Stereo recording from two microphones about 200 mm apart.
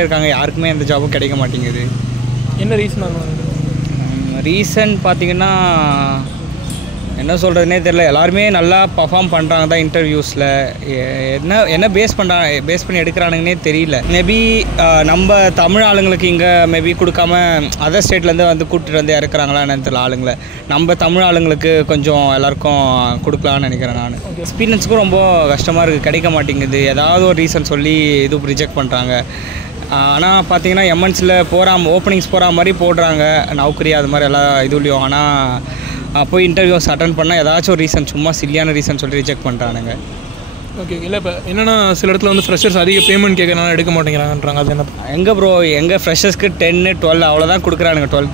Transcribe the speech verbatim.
இருக்காங்க, யாருக்குமே எந்த ஜாபும் கிடைக்க மாட்டேங்குது. என்ன ரீசன்? ரீசன் பார்த்திங்கன்னா என்ன சொல்கிறதுனே தெரில. எல்லாருமே நல்லா பர்ஃபார்ம் பண்ணுறாங்க தான் இன்டர்வியூஸில். என்ன என்ன பேஸ் பண்ணுறாங்க பேஸ் பண்ணி எடுக்கிறானுங்கன்னே தெரியல. மேபி நம்ம தமிழ் ஆளுங்களுக்கு இங்கே மேபி கொடுக்காம அதர் ஸ்டேட்லேருந்து வந்து கூப்பிட்டு வந்து இறக்குறாங்களா என்னன்னு தெரியல ஆளுங்களை. நம்ம தமிழ் ஆளுங்களுக்கு கொஞ்சம் எல்லாருக்கும் கொடுக்கலான்னு நினைக்கிறேன் நான். எக்ஸ்பீரியன்ஸுக்கும் ரொம்ப கஷ்டமாக இருக்குது, கிடைக்க மாட்டேங்குது. ஏதாவது ஒரு ரீசன் சொல்லி இது ரிஜெக்ட் பண்ணுறாங்க. ஆனால் பார்த்தீங்கன்னா எம்என்ஸில் போகிற ஓப்பனிங்ஸ் போகிற மாதிரி போடுறாங்க, நௌக்கரி அது மாதிரி எல்லா இதுலேயும். ஆனால் போய் இன்டர்வியூஸ் அட்டன் பண்ணால் ஏதாச்சும் ஒரு ரீசன், சும்மா சில்லியான ரீசன் சொல்லி ரிஜெக்ட் பண்ணுறானுங்க. ஓகே, இல்லை இப்போ என்னென்னா சில இடத்துல வந்து ஃப்ரெஷர்ஸ் அதிக பேமெண்ட் கேட்கறனால எடுக்க மாட்டேங்கிறாங்கன்றாங்க. அது என்ன? எங்கே ப்ரோ, எங்கள் ஃப்ரெஷர்ஸ்க்கு டென்னு டுவெல் அவ்வளோதான் கொடுக்குறானுங்க. டுவெல்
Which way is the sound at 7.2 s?
60° right (ahead or behind).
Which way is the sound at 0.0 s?
60° right (ahead or behind).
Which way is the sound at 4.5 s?
60° right (ahead or behind).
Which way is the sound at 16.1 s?
60° right (ahead or behind).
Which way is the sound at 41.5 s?
60° right (ahead or behind).